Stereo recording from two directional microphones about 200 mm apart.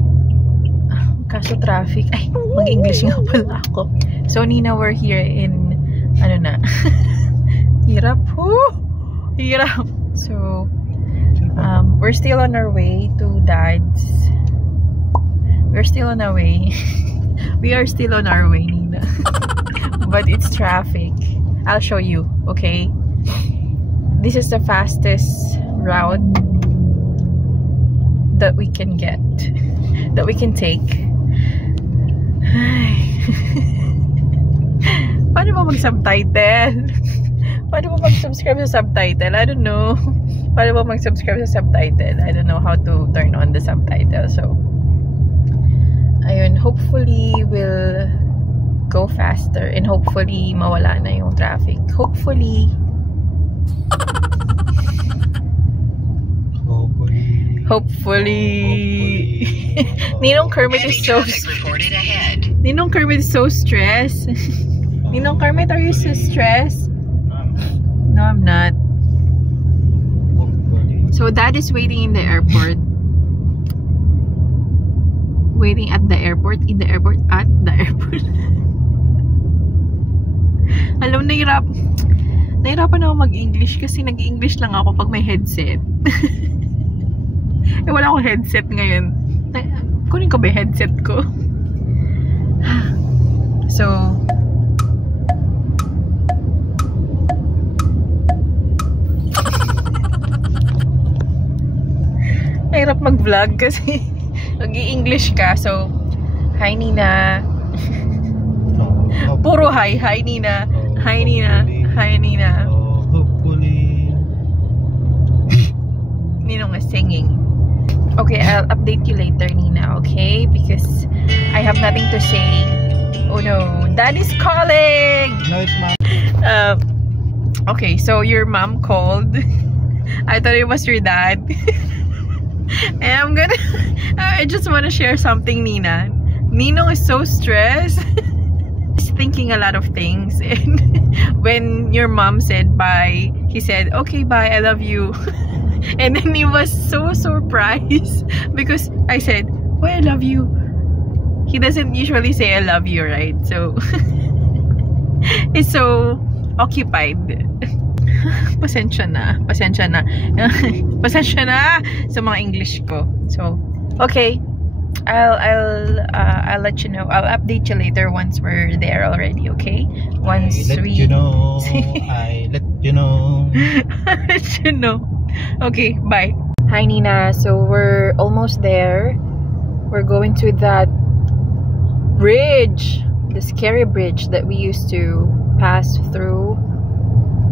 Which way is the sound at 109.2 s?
5° left (ahead or behind).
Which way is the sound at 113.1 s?
40° left (ahead or behind).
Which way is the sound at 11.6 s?
10° left (ahead or behind).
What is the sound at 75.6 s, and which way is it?
A woman's voice, 5° left (ahead or behind).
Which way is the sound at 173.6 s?
Centre (ahead or behind).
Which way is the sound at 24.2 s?
10° left (ahead or behind).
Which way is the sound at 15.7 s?
10° left (ahead or behind).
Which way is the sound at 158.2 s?
5° left (ahead or behind).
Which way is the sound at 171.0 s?
45° left (ahead or behind).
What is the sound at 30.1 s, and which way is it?
Speech, 10° left (ahead or behind).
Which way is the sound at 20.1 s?
15° left (ahead or behind).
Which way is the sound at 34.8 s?
5° left (ahead or behind).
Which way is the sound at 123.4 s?
10° left (ahead or behind).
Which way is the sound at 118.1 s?
5° left (ahead or behind).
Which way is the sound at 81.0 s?
5° left (ahead or behind).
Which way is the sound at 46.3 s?
15° left (ahead or behind).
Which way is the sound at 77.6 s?
5° left (ahead or behind).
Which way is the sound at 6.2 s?
10° left (ahead or behind).